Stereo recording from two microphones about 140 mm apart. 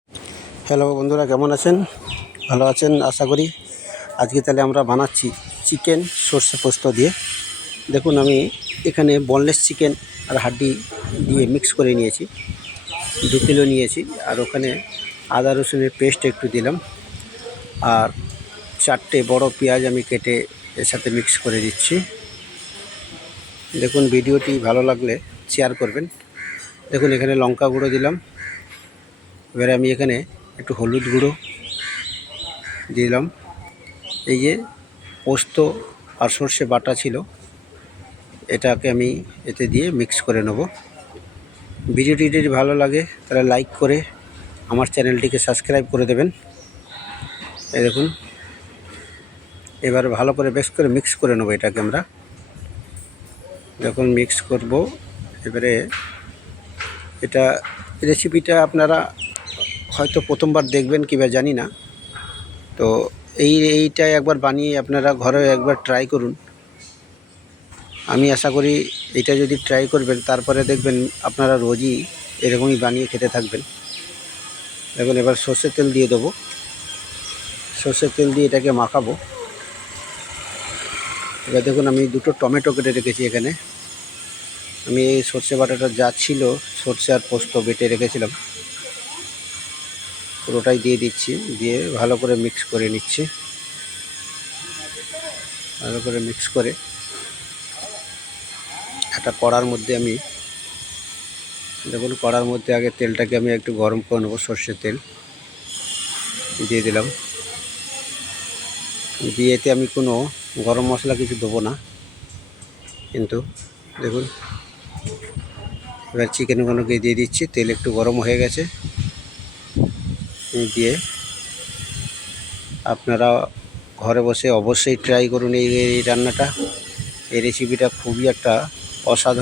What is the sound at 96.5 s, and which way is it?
Speech, 15° left (ahead or behind).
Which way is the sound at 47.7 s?
10° left (ahead or behind).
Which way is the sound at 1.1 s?
25° left (ahead or behind).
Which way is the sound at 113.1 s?
Centre (ahead or behind).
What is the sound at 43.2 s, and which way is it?
Speech, 15° left (ahead or behind).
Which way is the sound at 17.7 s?
15° left (ahead or behind).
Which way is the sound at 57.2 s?
15° left (ahead or behind).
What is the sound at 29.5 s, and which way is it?
Speech, 10° left (ahead or behind).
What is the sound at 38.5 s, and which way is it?
Speech, 10° left (ahead or behind).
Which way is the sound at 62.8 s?
5° left (ahead or behind).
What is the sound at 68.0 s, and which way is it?
Speech, 5° left (ahead or behind).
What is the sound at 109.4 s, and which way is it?
Speech, centre (ahead or behind).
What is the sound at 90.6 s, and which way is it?
Speech, 5° left (ahead or behind).